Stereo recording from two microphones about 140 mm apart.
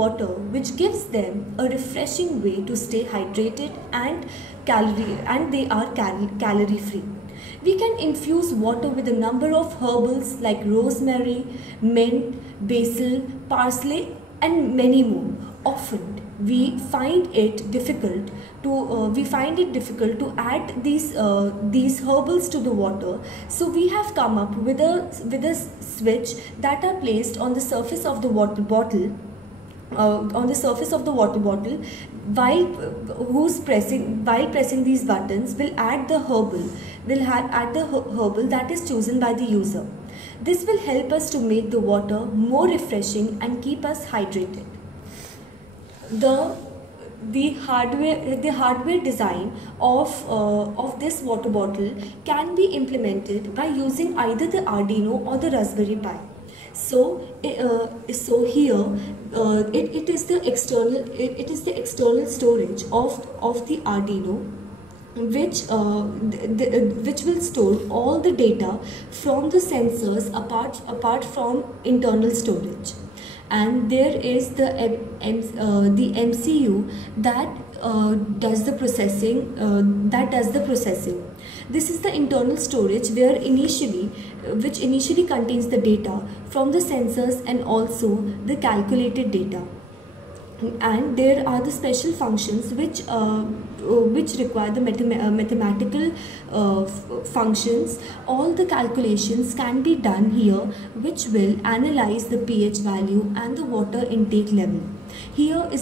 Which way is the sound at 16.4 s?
60° right (ahead or behind).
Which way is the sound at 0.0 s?
60° right (ahead or behind).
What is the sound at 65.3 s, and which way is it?
A woman's voice, 40° right (ahead or behind).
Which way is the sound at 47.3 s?
55° right (ahead or behind).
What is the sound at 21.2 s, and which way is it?
A woman's voice, 55° right (ahead or behind).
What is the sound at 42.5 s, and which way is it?
A woman's voice, 60° right (ahead or behind).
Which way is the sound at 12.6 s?
60° right (ahead or behind).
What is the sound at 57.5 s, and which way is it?
A woman's voice, 60° right (ahead or behind).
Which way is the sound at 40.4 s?
60° right (ahead or behind).